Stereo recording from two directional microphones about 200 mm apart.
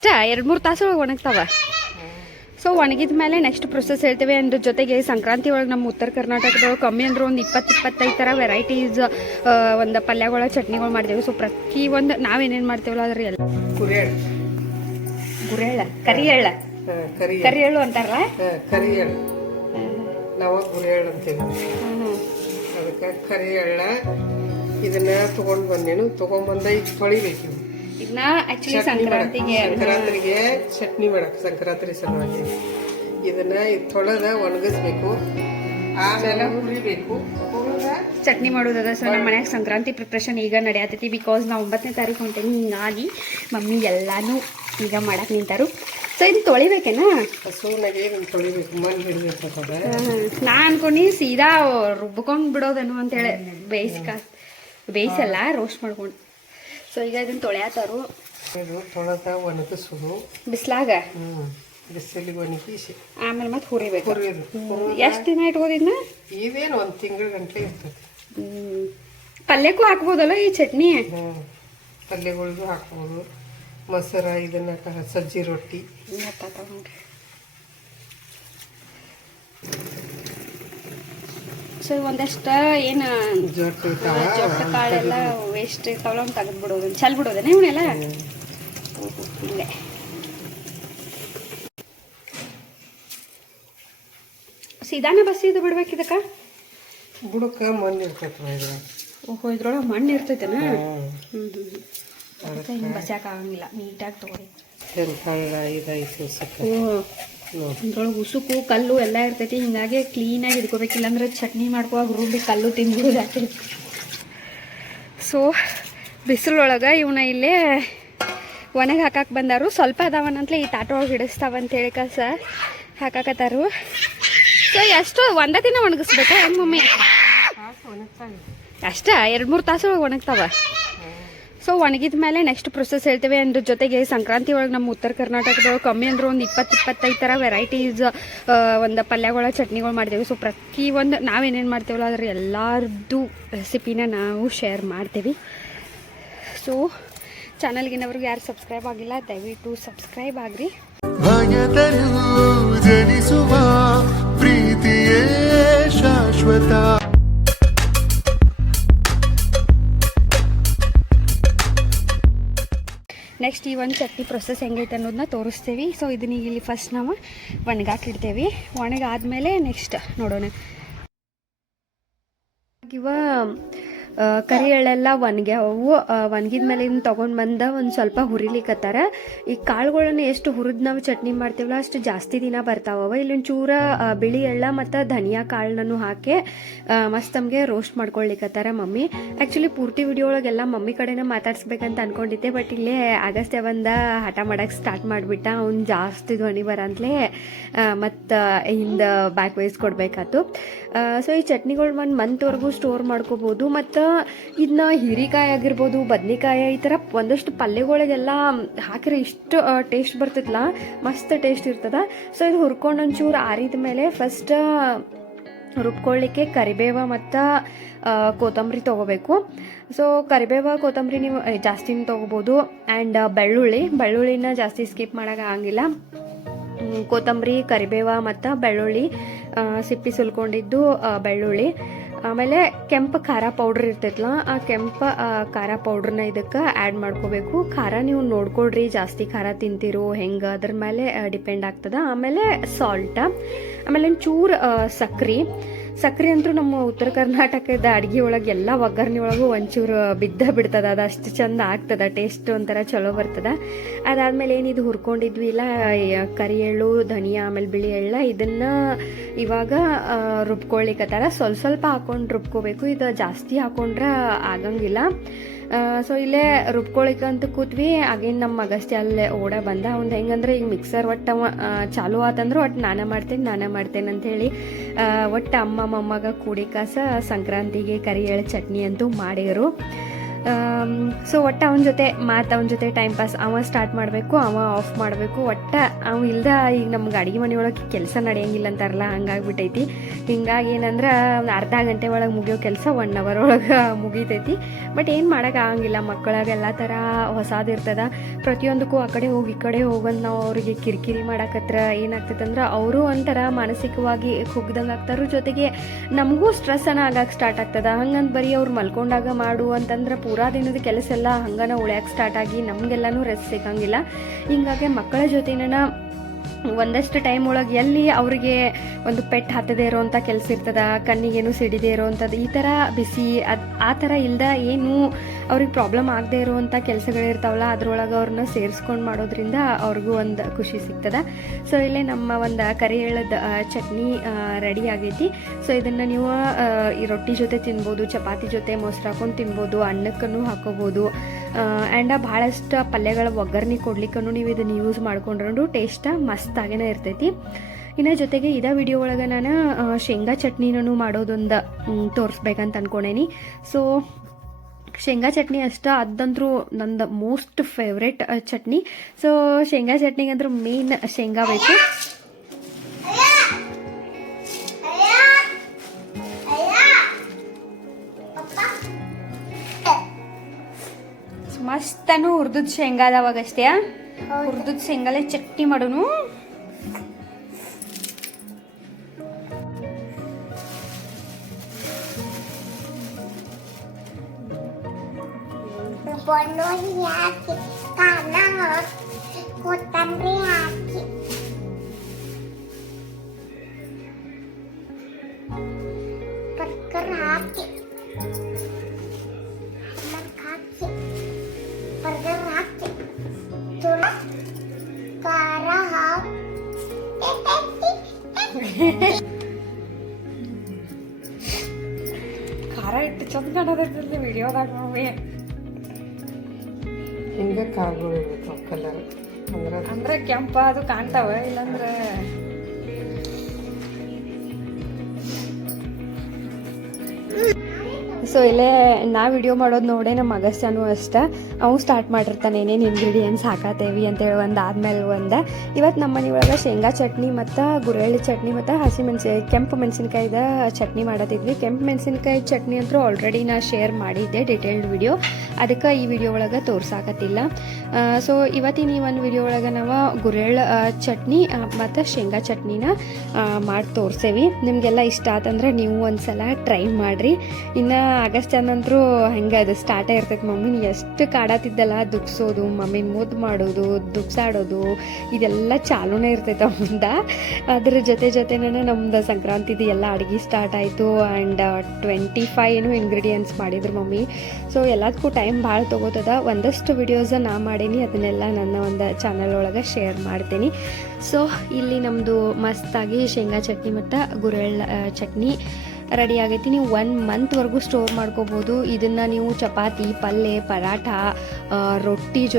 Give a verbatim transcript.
ಎರಡು ಮೂರು ತಾಸು ಒಳಗೆ ಒಣಗ್ತಾವ. ಸೊ ಒಣಗಿದ ಮೇಲೆ ನೆಕ್ಸ್ಟ್ ಪ್ರೊಸೆಸ್ ಹೇಳ್ತೇವೆ. ಅಂದ್ರ ಜೊತೆಗೆ ಸಂಕ್ರಾಂತಿ ಒಳಗೆ ನಮ್ಮ ಉತ್ತರ ಕರ್ನಾಟಕದೊಳಗೆ ಕಮ್ಮಿ ಅಂದ್ರೆ ಒಂದು ಇಪ್ಪತ್ತು ಇಪ್ಪತ್ತೈದು ಥರ ವೆರೈಟೀಸ್ ಒಂದು ಪಲ್ಯಗಳ ಚಟ್ನಿಗಳು ಮಾಡ್ತೇವೆ. ಸೊ ಪ್ರತಿ ಒಂದು ನಾವೇನೇನು ಮಾಡ್ತೇವಲ್ಲ ಅದ್ರ ಎಲ್ಲ ಗುರೆಳ್ಳು ಗುರೆಳ್ಳ ಕರಿಯಳ್ಳ ಕರಿಯಳ್ಳು ಅಂತಾರಲ್ಲ, ಕರಿಯಳ್ಳು ನಾವು ಗುರೆಳ್ಳು ಅಂತೀವಿ. ಅದಕ್ಕೆ ಕರಿಯಳ್ಳ ಇದನ್ನ ತಗೊಂಡ್ ಬಂದೇನು, ತಗೊಂಡ್ಬಂದ ಈಗ ತೊಳಿಬೇಕು. ಇದನ್ನ ಆಕ್ಚುಲಿ ಸಂಕ್ರಾಂತಿಗೆ ಸಂಕ್ರಾಂತಿಗೆ ಚಟ್ನಿ ಮಾಡಕ್ ಸಂಕ್ರಾಂತಿ ಸಲುವಾಗಿ ಇದನ್ನ ತೊಳೆದ ಒಣಗಿಸ್ಬೇಕು. ಆಮೇಲೆ ಹುರಿಬೇಕು, ಚಟ್ನಿ ಮಾಡೋದದ. ಸೊ ನಮ್ಮ ಮನ್ಯಾಗ ಸಂಕ್ರಾಂತಿ ಪ್ರಿಪ್ರೇಷನ್ ಈಗ ನಡೆಯತೈತಿ. ಬಿಕಾಸ್ ನಾವು ಒಂಬತ್ತನೇ ತಾರೀಕು ಹೊಂಟೇನಿ, ಹಿಂಗಾಗಿ ಮಮ್ಮಿ ಎಲ್ಲಾನು ಈಗ ಮಾಡಕ್ ನಿಂತಾರು. ಸೊ ಇದನ್ನ ತೊಳಿಬೇಕೇನಾ? ಹಸುನಾಗೆ ಇದನ್ನ ತೊಳಿಬೇಕು, ಮಣ್ಣು ಹಿಡಿದಿರ್ತದ. ನಾ ಅನ್ಕೊಂಡಿ ಸೀದಾ ರುಬ್ಕೊಂಡ್ ಬಿಡೋದೇನು ಅಂತ ಹೇಳಿ, ಬೇಯಿಸ್ಕ ಬೇಯಿಸಲ್ಲ ರೋಸ್ಟ್ ಮಾಡ್ಕೊಂಡು. ಸೊ ಈಗ ಇದನ್ನ ತೊಳೆಯತಾರು. ತೊಳೆದ ಒಣಗಿಸೋದು ಬಿಸ್ಲಾಗ, ಬಿಸಿಲಿಗೆ ಒಣಗಿಸಿ ಆಮೇಲೆ ಮತ್ತೆ ಹುರಿಬೇಕು. ಹುರಿಯೋದು ಎಷ್ಟು ದಿನ ಇಟ್ಕೋದಿದ್ನ? ಇದೇನು ಒಂದು ತಿಂಗಳ ಗಂಟೆ ಇರ್ತದೆ. ಹ್ಮ್ ಪಲ್ಯಕ್ಕೂ ಹಾಕ್ಬೋದಲ್ಲ ಈ ಚಟ್ನಿ? ಹ್ಮ್ ಪಲ್ಯಗಳಿಗೂ ಹಾಕ್ಬೋದು. ಮೊಸರ ಇದನ್ನ ಸಜ್ಜಿ ರೊಟ್ಟಿ ನೋಡ್ರಿ. ಸೊ ಒಂದಷ್ಟು ಏನು ಜೊಟ್ಟು ಕಾಳೆಲ್ಲ ವೇಸ್ಟ್ ಇರ್ತಾವಲ್ಲ ಅವ್ನು ತೆಗೆದು ಬಿಡೋದು, ಚಲ್ ಬಿಡೋದೇನೆ ಇವನ್ನೆಲ್ಲ. ಹಿಂಗೆ ಸೀದಾನ ಬಸ್ ಇದು ಬಿಡ್ಬೇಕು ಇದಕ್ಕ? ಬುಡಕ್ಕ ಮಣ್ಣು ಇರ್ತೈತೆ. ಓಹೋ ಇದ್ರೊಳಗೆ ಮಣ್ಣು ಇರ್ತೈತೆನ? ಹ್ಞೂ ಹ್ಞೂ ಅದಕ್ಕೆ ಹಿಂಗೆ ಬಸ್ಯಾಕ ಆಗಂಗಿಲ್ಲ, ನೀಟಾಗಿ ತೊಗೊಳಿ. ಇದ್ರೊಳಗೆ ಉಸುಕು ಕಲ್ಲು ಎಲ್ಲ ಇರ್ತೈತಿ, ಹಿಂಗಾಗಿ ಕ್ಲೀನಾಗಿ ಹಿಡ್ಕೋಬೇಕಿಲ್ಲ ಅಂದ್ರೆ ಚಟ್ನಿ ಮಾಡ್ಕೋವಾಗ ರುಬ್ಬಿ ಕಲ್ಲು ತಿಂದ್ಬಿಡೋದಾಗ್ತೈತಿ. ಸೊ ಬಿಸಿಲೊಳಗೆ ಇವನ್ನ ಇಲ್ಲೇ ಒಣಗಿ ಹಾಕಕ್ಕೆ ಬಂದಾರು. ಸ್ವಲ್ಪ ಅದಾವನಂತಲೇ ಈ ತಾಟೊಳಗೆ ಹಿಡಿಸ್ತಾವಂತೇಳಿ ಕಸ ಹಾಕಾಕತ್ತಾರು. ಸೊ ಎಷ್ಟು ಒಂದೇ ದಿನ ಒಣಗಿಸ್ಬೇಕಾ ಹೆಂಗೆ ಮಮ್ಮಿ? ಅಷ್ಟ ಎರಡು ಮೂರು ತಾಸು ಒಳಗೆ ಒಣಗ್ತಾವ. ಸೊ ಒಣಗಿದ ಮೇಲೆ ನೆಕ್ಸ್ಟ್ ಪ್ರೊಸೆಸ್ ಹೇಳ್ತೇವೆ. ಅಂದ್ರ ಜೊತೆಗೆ ಸಂಕ್ರಾಂತಿ ಒಳಗೆ ನಮ್ಮ ಉತ್ತರ ಕರ್ನಾಟಕದೊಳಗೆ ಕಮ್ಮಿ ಅಂದ್ರೆ ಒಂದು ಇಪ್ಪತ್ತು ಇಪ್ಪತ್ತೈದು ಥರ ವೆರೈಟೀಸ್ ಒಂದು ಪಲ್ಯಗಳ ಚಟ್ನಿಗಳು ಮಾಡ್ತೇವೆ. ಸೊ ಪ್ರತಿ ಒಂದು ನಾವೇನೇನು ಮಾಡ್ತೇವಲ್ಲ ಅದ್ರ ಎಲ್ಲರದ್ದು ರೆಸಿಪಿನ ನಾವು ಶೇರ್ ಮಾಡ್ತೇವೆ. ಸೊ ಚಾನಲ್ಗಿನವ್ರಿಗೆ ಯಾರು ಸಬ್ಸ್ಕ್ರೈಬ್ ಆಗಿಲ್ಲ ದಯವಿಟ್ಟು ಸಬ್ಸ್ಕ್ರೈಬ್ ಆಗ್ರಿ. ಪ್ರೀತಿಯೇ ಶಾಶ್ವತ. ನೆಕ್ಸ್ಟ್ ಈ ಒಂದು ಚಟ್ನಿ ಪ್ರೊಸೆಸ್ ಹೆಂಗೈತೆ ಅನ್ನೋದನ್ನ ತೋರಿಸ್ತೀವಿ. ಸೊ ಇದನ್ನ ಇಲ್ಲಿ ಫಸ್ಟ್ ನಾವು ಒಣಗಾಕಿಡ್ತೇವೆ. ಒಣಗಾದ್ಮೇಲೆ ನೆಕ್ಸ್ಟ್ ನೋಡೋಣ. ಇವ ಕರಿ ಎಳ್ಳೆಲ್ಲ ಒಣಗ್ಯಾವು. ಒಣಗಿದ ಮೇಲೆ ಇದನ್ನ ತೊಗೊಂಡು ಬಂದ ಒಂದು ಸ್ವಲ್ಪ ಹುರಿಲಿಕ್ಕತ್ತಾರ. ಈ ಕಾಳುಗಳನ್ನ ಎಷ್ಟು ಹುರಿದು ನಾವು ಚಟ್ನಿ ಮಾಡ್ತೀವಲ್ಲ ಅಷ್ಟು ಜಾಸ್ತಿ ದಿನ ಬರ್ತಾವ. ಇಲ್ಲೊಂದು ಚೂರ ಬಿಳಿ ಎಳ್ಳ ಮತ್ತು ಧನಿಯಾ ಕಾಳನ್ನು ಹಾಕಿ ಮಸ್ತ್ ನಮಗೆ ರೋಸ್ಟ್ ಮಾಡ್ಕೊಳ್ಲಿಕ್ಕತ್ತಾರ ಮಮ್ಮಿ. ಆ್ಯಕ್ಚುಲಿ ಪೂರ್ತಿ ವಿಡಿಯೋ ಒಳಗೆಲ್ಲ ಮಮ್ಮಿ ಕಡೆನೇ ಮಾತಾಡ್ಸ್ಬೇಕಂತ ಅನ್ಕೊಂಡಿದ್ದೆ, ಬಟ್ ಇಲ್ಲೇ ಆಗಸ್ಟೇ ಬಂದ ಹಠ ಮಾಡಕ್ಕೆ ಸ್ಟಾರ್ಟ್ ಮಾಡಿಬಿಟ್ಟ. ಅವ್ನು ಜಾಸ್ತಿ ಧ್ವನಿ ಬರಂತಲೇ ಮತ್ತು ಹಿಂದೆ ಬ್ಯಾಕ್ ವೈಸ್ ಕೊಡಬೇಕಾಯ್ತು. ಸೊ ಈ ಚಟ್ನಿಗಳು ಒಂದು ಮಂತ್ವರೆಗೂ ಸ್ಟೋರ್ ಮಾಡ್ಕೋಬೋದು. ಮತ್ತು ಇದನ್ನ ಹೀರಿಕಾಯಿ ಆಗಿರ್ಬೋದು, ಬದ್ನಿಕಾಯಿ, ಈ ಥರ ಒಂದಷ್ಟು ಪಲ್ಯಗಳಿಗೆಲ್ಲ ಹಾಕಿದ್ರೆ ಇಷ್ಟು ಟೇಸ್ಟ್ ಬರ್ತೈತಲ್ಲ, ಮಸ್ತ್ ಟೇಸ್ಟ್ ಇರ್ತದ. ಸೊ ಇದು ಹುರ್ಕೊಂಡು ಒಂಚೂರು ಆರಿದ ಮೇಲೆ ಫಸ್ಟ್ ರುಬ್ಕೊಳ್ಳಿಕ್ಕೆ ಕರಿಬೇವ ಮತ್ತು ಕೊತ್ತಂಬರಿ ತೊಗೋಬೇಕು. ಸೊ ಕರಿಬೇವ ಕೊತ್ತಂಬರಿ ನೀವು ಜಾಸ್ತಿನೂ ತೊಗೋಬೋದು. ಆ್ಯಂಡ್ ಬೆಳ್ಳುಳ್ಳಿ ಬೆಳ್ಳುಳ್ಳಿನ ಜಾಸ್ತಿ ಸ್ಕಿಪ್ ಮಾಡೋಕೆ ಆಗಂಗಿಲ್ಲ. ಕೊತ್ತಂಬರಿ, ಕರಿಬೇವ ಮತ್ತು ಬೆಳ್ಳುಳ್ಳಿ, ಸಿಪ್ಪಿ ಸುಲ್ಕೊಂಡಿದ್ದು ಬೆಳ್ಳುಳ್ಳಿ, ಆಮೇಲೆ ಕೆಂಪು ಖಾರ ಪೌಡ್ರ್ ಇರ್ತೈತಲ್ಲ ಆ ಕೆಂಪು ಖಾರ ಪೌಡ್ರನ್ನ ಇದಕ್ಕೆ ಆ್ಯಡ್ ಮಾಡ್ಕೋಬೇಕು. ಖಾರ ನೀವು ನೋಡ್ಕೊಳ್ರಿ, ಜಾಸ್ತಿ ಖಾರ ತಿಂತಿರೋ ಹೆಂಗೆ ಅದ್ರ ಮೇಲೆ ಡಿಪೆಂಡ್ ಆಗ್ತದೆ. ಆಮೇಲೆ ಸಾಲ್ಟ, ಆಮೇಲೆ ಒಂಚೂರು ಸಕ್ರೆ. ಸಕ್ರೆ ಅಂತೂ ನಮ್ಮ ಉತ್ತರ ಕರ್ನಾಟಕದ ಅಡುಗೆ ಒಳಗೆ ಎಲ್ಲ ಒಗ್ಗರಣೆ ಒಳಗೂ ಒಂಚೂರು ಬಿದ್ದ ಬಿಡ್ತದೆ. ಅದು ಅಷ್ಟು ಚಂದ ಆಗ್ತದೆ, ಟೇಸ್ಟ್ ಒಂಥರ ಚಲೋ ಬರ್ತದೆ. ಅದಾದಮೇಲೆ ಏನಿದು ಹುರ್ಕೊಂಡಿದ್ವಿ ಇಲ್ಲ ಕರಿ ಎಳ್ಳು, ಧನಿಯಾ, ಆಮೇಲೆ ಬಿಳಿ ಎಳ್ಳ, ಇದನ್ನು ಇವಾಗ ರುಬ್ಕೊಳ್ಳಿಕ್ಕತ್ತಾರ. ಸ್ವಲ್ಪ ಸ್ವಲ್ಪ ಹಾಕೊಂಡು ರುಬ್ಕೋಬೇಕು. ಇದು ಜಾಸ್ತಿ ಹಾಕೊಂಡ್ರೆ ಆಗಂಗಿಲ್ಲ. ಸೊ ಇಲ್ಲೇ ರುಬ್ಕೊಳಿಕಂತ ಕೂತ್ವಿ. ಆಗಿನ ನಮ್ಮ ಅಗಸ್ತ್ಯ ಅಲ್ಲೇ ಓಡ ಬಂದ. ಅವ್ನು ಹೆಂಗಂದ್ರೆ ಈಗ ಮಿಕ್ಸರ್ ಒಟ್ಟು ಚಾಲು ಆತಂದ್ರೆ ಒಟ್ಟು ನಾನೇ ಮಾಡ್ತೇನೆ ನಾನೇ ಮಾಡ್ತೇನೆ ಅಂಥೇಳಿ ಒಟ್ಟು ಅಮ್ಮ ಮೊಮ್ಮಗ ಕೂಡಿ ಕಾಸ ಸಂಕ್ರಾಂತಿಗೆ ಕರಿ ಎಳೆ ಚಟ್ನಿ ಅಂತೂ ಮಾಡಿದ್ರು. ಸೊ ಒಟ್ಟು ಅವನ ಜೊತೆ ಮಾತು ಅವನ ಜೊತೆ ಟೈಮ್ ಪಾಸ್. ಅವ ಸ್ಟಾರ್ಟ್ ಮಾಡಬೇಕು, ಅವ ಆಫ್ ಮಾಡಬೇಕು. ಒಟ್ಟು ಅವ ಇಲ್ದ ಈಗ ನಮ್ಗೆ ಅಡುಗೆ ಮನೆಯೊಳಗೆ ಕೆಲಸ ನಡೆಯಂಗಿಲ್ಲ ಅಂತಾರಲ್ಲ, ಹಂಗಾಗ್ಬಿಟ್ಟೈತಿ. ಹಿಂಗಾಗಿ ಏನಂದ್ರೆ ಅರ್ಧ ಗಂಟೆ ಒಳಗೆ ಮುಗಿಯೋ ಕೆಲಸ ಒನ್ ಅವರ್ ಒಳಗೆ ಮುಗಿತೈತಿ. ಬಟ್ ಏನು ಮಾಡೋಕ್ಕಾಗಂಗಿಲ್ಲ, ಮಕ್ಕಳಾಗ ಎಲ್ಲ ಥರ ಹೊಸದಿರ್ತದ. ಪ್ರತಿಯೊಂದಕ್ಕೂ ಆ ಕಡೆ ಹೋಗಿ ಈ ಕಡೆ ಹೋಗಂದು ನಾವು ಅವರಿಗೆ ಕಿರಿಕಿರಿ ಮಾಡಕತ್ರ ಏನಾಗ್ತೈತಂದ್ರೆ ಅವರು ಒಂಥರ ಮಾನಸಿಕವಾಗಿ ಕುಗ್ದಂಗೆ ಆಗ್ತಾರ. ಜೊತೆಗೆ ನಮಗೂ ಸ್ಟ್ರೆಸ್ಸನ್ನು ಆಗಕ್ಕೆ ಸ್ಟಾರ್ಟ್ ಆಗ್ತದೆ. ಹಂಗಂತ ಬರೀ ಅವ್ರು ಮಲ್ಕೊಂಡಾಗ ಮಾಡು ಅಂತಂದ್ರೆ ಪೂರಾ ದಿನದ ಕೆಲಸ ಎಲ್ಲ ಹಂಗನ ಉಳ್ಯಾಕೆ ಸ್ಟಾರ್ಟ್ ಆಗಿ ನಮಗೆಲ್ಲನೂ ರೆಸ್ಟ್ ಸಿಗಂಗಿಲ್ಲ. ಹಿಂಗಾಗಿ ಮಕ್ಕಳ ಜೊತೆನ ಒಂದಷ್ಟು ಟೈಮ್ ಒಳಗೆ ಎಲ್ಲಿ ಅವರಿಗೆ ಒಂದು ಪೆಟ್ಟು ಹತ್ತದೇ ಇರೋವಂಥ ಕೆಲಸ ಇರ್ತದ, ಕಣ್ಣಿಗೇನು ಸಿಡಿದೇ ಇರೋವಂಥದ್ದು, ಈ ಥರ ಬಿಸಿ ಅದು ಆ ಥರ ಇಲ್ದ ಏನು ಅವ್ರಿಗೆ ಪ್ರಾಬ್ಲಮ್ ಆಗದೆ ಇರೋವಂಥ ಕೆಲಸಗಳಿರ್ತಾವಲ್ಲ ಅದ್ರೊಳಗೆ ಅವ್ರನ್ನ ಸೇರಿಸ್ಕೊಂಡು ಮಾಡೋದ್ರಿಂದ ಅವ್ರಿಗೂ ಒಂದು ಖುಷಿ ಸಿಗ್ತದೆ. ಸೊ ಇಲ್ಲೇ ನಮ್ಮ ಒಂದು ಕರಿ ಎಳ್ಳದ ಚಟ್ನಿ ರೆಡಿ ಆಗೈತಿ. ಸೊ ಇದನ್ನು ನೀವು ಈ ರೊಟ್ಟಿ ಜೊತೆ ತಿನ್ಬೋದು, ಚಪಾತಿ ಜೊತೆ ಮೊಸರು ಹಾಕೊಂಡು ತಿನ್ಬೋದು, ಅನ್ನಕ್ಕೂ ಹಾಕೋಬೋದು. ಆ್ಯಂಡ್ ಭಾಳಷ್ಟು ಪಲ್ಯಗಳ ಒಗ್ಗರಣೆ ಕೊಡ್ಲಿಕ್ಕೂ ನೀವು ಇದನ್ನು ಯೂಸ್ ಮಾಡ್ಕೊಂಡ್ರು ಟೇಸ್ಟ ಮಸ್ತಾಗೇ ಇರ್ತೈತಿ. ಇನ್ನು ಜೊತೆಗೆ ಇದೇ ವಿಡಿಯೋ ಒಳಗೆ ನಾನು ಶೇಂಗಾ ಚಟ್ನಿನೂ ಮಾಡೋದೊಂದು ತೋರಿಸ್ಬೇಕಂತ ಅಂದ್ಕೊಂಡೇನಿ. ಸೊ ಶೇಂಗಾ ಚಟ್ನಿ ಅಷ್ಟ ಅದಂತರೂ ನಂದು ಮೋಸ್ಟ್ ಫೇವ್ರೇಟ್ ಚಟ್ನಿ. ಸೊ ಶೇಂಗಾ ಚಟ್ನಿಗಂದ್ರೂ ಮೇನ್ ಶೇಂಗಾ ಬೇಕು. ಮಸ್ತನು ಹುರ್ದದ್ ಶೇಂಗಾ ಅದಾವಾಗಷ್ಟೇ ಹುರ್ದದ್ ಶೇಂಗಾಲೆ ಚಟ್ನಿ ಮಾಡೋನು. ಕೊತ್ತಂಬರಿ ಹಾಕಿ ಪಕ್ಕರ್ ಹಾಕಿ ಹಾಕಿ ಬರ್ಗರ್ ಹಾಕಿ ತುಳ ಖಾರ ಹಾಕಿ ಖಾರ ಇಟ್ಟು ಚಂದ ಕಾಣೋದಿರ್ತದೆ ವಿಡಿಯೋದಾಗ. ಮಮ್ಮಿ ಹಿಂಗೆ ಕಾಳುಗಳು ಇರ್ತಾವ ಕಲರ್ ಅಂದ್ರೆ ಅಂದ್ರೆ ಕೆಂಪ ಅದು ಕಾಣ್ತಾವ, ಇಲ್ಲಾಂದ್ರೆ ಸೊ ಇಲ್ಲೇ ನಾ ವಿಡಿಯೋ ಮಾಡೋದು ನೋಡೇ ನಮ್ಮ ಅಗಸ್ತ್ಯನೂ ಅಷ್ಟೇ ಅವ್ನು ಸ್ಟಾರ್ಟ್ ಮಾಡಿರ್ತಾನೆ ಏನೇನು ಇಂಗ್ರೀಡಿಯೆಂಟ್ಸ್ ಹಾಕತ್ತೇವಿ ಅಂತೇಳಿ ಒಂದು ಆದ್ಮೇಲೆ ಒಂದು. ಇವತ್ತು ನಮ್ಮ ಮನೆ ಒಳಗೆ ಶೇಂಗಾ ಚಟ್ನಿ ಮತ್ತು ಗುರೆಳ್ಳಿ ಚಟ್ನಿ ಮತ್ತು ಹಸಿ ಮೆಣಸಿ ಕೆಂಪು ಮೆಣಸಿನ್ಕಾಯ್ದ ಚಟ್ನಿ ಮಾಡತ್ತಿದ್ವಿ. ಕೆಂಪು ಮೆಣಸಿನ್ಕಾಯಿ ಚಟ್ನಿ ಅಂತೂ ಆಲ್ರೆಡಿ ನಾ ಶೇರ್ ಮಾಡಿದ್ದೆ ಡಿಟೇಲ್ಡ್ ವಿಡಿಯೋ, ಅದಕ್ಕೆ ಈ ವಿಡಿಯೋ ಒಳಗೆ ತೋರ್ಸಾಕತ್ತಿಲ್ಲ. ಸೊ ಇವತ್ತಿನ ಈ ಒಂದು ವಿಡಿಯೋ ಒಳಗೆ ನಾವು ಗುರೆಳ್ಳು ಚಟ್ನಿ ಮತ್ತು ಶೇಂಗಾ ಚಟ್ನಿನ ಮಾಡಿ ತೋರಿಸೇವಿ. ನಿಮಗೆಲ್ಲ ಇಷ್ಟ ಆತಂದ್ರೆ ನೀವು ಒಂದು ಸಲ ಟ್ರೈ ಮಾಡಿರಿ. ಇನ್ನು ಆಗಸ್ಟ್ನಂತರೂ ಹೆಂಗೆ ಅದು ಸ್ಟಾರ್ಟೇ ಇರ್ತೈತೆ. ಮಮ್ಮಿನ ಎಷ್ಟು ಕಾಡತ್ತಿದ್ದಲ್ಲ ದುಗ್ಸೋದು, ಮಮ್ಮಿನ ಮುದ್ದು ಮಾಡೋದು, ದುಗ್ಸಾಡೋದು ಇದೆಲ್ಲ ಚಾಲೂನೇ ಇರ್ತೈತೆ ಅವಂದ. ಅದ್ರ ಜೊತೆ ಜೊತೆನೇ ನಮ್ದು ಸಂಕ್ರಾಂತಿದು ಎಲ್ಲ ಅಡುಗೆ ಸ್ಟಾರ್ಟ್ ಆಯಿತು. ಆ್ಯಂಡ್ ಟ್ವೆಂಟಿ ಫೈವ್ ಏನು ಇಂಗ್ರೀಡಿಯೆಂಟ್ಸ್ ಮಾಡಿದ್ರು ಮಮ್ಮಿ. ಸೊ ಎಲ್ಲದಕ್ಕೂ ಟೈಮ್ ಭಾಳ ತೊಗೋತದ. ಒಂದಷ್ಟು ವಿಡಿಯೋಸ ನಾ ಮಾಡೀನಿ, ಅದನ್ನೆಲ್ಲ ನನ್ನ ಒಂದು ಚಾನಲ್ ಒಳಗೆ ಶೇರ್ ಮಾಡ್ತೀನಿ. ಸೊ ಇಲ್ಲಿ ನಮ್ಮದು ಮಸ್ತಾಗಿ ಶೇಂಗಾ ಚಟ್ನಿ ಮತ್ತು ಗುರೆಳ್ಳು ಚಟ್ನಿ ರೆಡಿ ಆಗೈತಿ. ನೀವು ಒನ್ ಮಂತ್ವರೆಗೂ ಸ್ಟೋರ್ ಮಾಡ್ಕೋಬೋದು. ಇದನ್ನು ನೀವು ಚಪಾತಿ, ಪಲ್ಯ, ಪರಾಠ, ರೊಟ್ಟಿ ಜೊ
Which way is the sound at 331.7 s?
10° right (ahead or behind).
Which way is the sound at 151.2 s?
Centre (ahead or behind).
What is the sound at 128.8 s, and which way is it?
A woman's voice, centre (ahead or behind).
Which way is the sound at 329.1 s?
15° right (ahead or behind).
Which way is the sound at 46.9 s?
15° right (ahead or behind).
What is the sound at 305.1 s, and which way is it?
A woman's voice, 10° right (ahead or behind).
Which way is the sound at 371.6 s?
Centre (ahead or behind).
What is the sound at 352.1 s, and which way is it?
Speech, 15° right (ahead or behind).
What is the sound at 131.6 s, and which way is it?
A woman's voice, 5° left (ahead or behind).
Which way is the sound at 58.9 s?
45° left (ahead or behind).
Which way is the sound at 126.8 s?
30° right (ahead or behind).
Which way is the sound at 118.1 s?
10° right (ahead or behind).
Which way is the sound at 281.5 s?
15° right (ahead or behind).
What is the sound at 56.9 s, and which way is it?
A woman's voice, centre (ahead or behind).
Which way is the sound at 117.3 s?
5° left (ahead or behind).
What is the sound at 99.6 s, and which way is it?
Speech, centre (ahead or behind).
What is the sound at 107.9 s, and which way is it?
Speech, 5° left (ahead or behind).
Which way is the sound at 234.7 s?
15° right (ahead or behind).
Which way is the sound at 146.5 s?
Centre (ahead or behind).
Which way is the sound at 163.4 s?
5° right (ahead or behind).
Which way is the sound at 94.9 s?
Centre (ahead or behind).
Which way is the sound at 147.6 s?
Centre (ahead or behind).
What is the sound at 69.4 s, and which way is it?
A woman's voice, 10° right (ahead or behind).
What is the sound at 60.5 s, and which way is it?
A woman's voice, centre (ahead or behind).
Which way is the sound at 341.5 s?
15° right (ahead or behind).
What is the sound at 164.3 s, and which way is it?
Speech, centre (ahead or behind).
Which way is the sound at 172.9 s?
20° right (ahead or behind).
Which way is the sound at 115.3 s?
5° left (ahead or behind).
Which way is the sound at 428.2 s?
15° right (ahead or behind).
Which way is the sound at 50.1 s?
15° right (ahead or behind).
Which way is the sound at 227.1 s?
10° right (ahead or behind).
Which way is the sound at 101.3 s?
10° right (ahead or behind).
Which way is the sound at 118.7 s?
Centre (ahead or behind).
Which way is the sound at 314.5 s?
15° right (ahead or behind).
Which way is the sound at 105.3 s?
35° right (ahead or behind).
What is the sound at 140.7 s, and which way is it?
Speech, 5° left (ahead or behind).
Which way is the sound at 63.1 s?
Centre (ahead or behind).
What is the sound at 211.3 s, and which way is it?
Speech, 10° right (ahead or behind).